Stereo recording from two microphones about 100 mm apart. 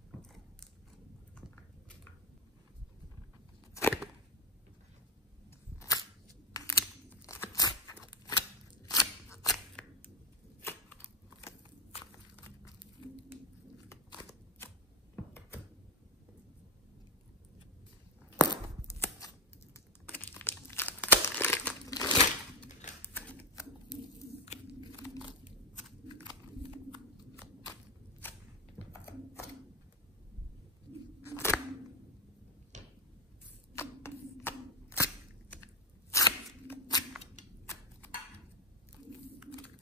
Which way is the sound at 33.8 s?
25° left (ahead or behind).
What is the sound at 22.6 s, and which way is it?
Typewriter, 20° left (ahead or behind).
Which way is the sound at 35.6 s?
30° left (ahead or behind).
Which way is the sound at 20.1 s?
20° left (ahead or behind).